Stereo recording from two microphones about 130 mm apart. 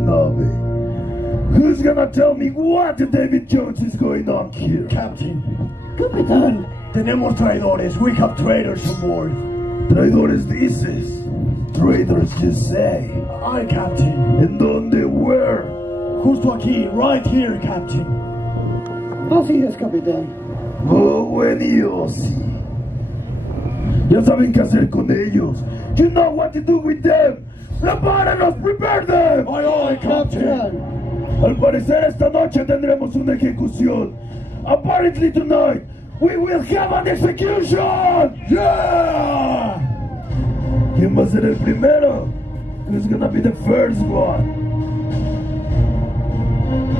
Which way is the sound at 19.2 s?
15° left (ahead or behind).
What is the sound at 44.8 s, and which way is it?
Music, 15° left (ahead or behind).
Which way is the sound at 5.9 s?
15° left (ahead or behind).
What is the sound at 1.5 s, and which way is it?
Speech, 15° left (ahead or behind).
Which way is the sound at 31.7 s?
15° left (ahead or behind).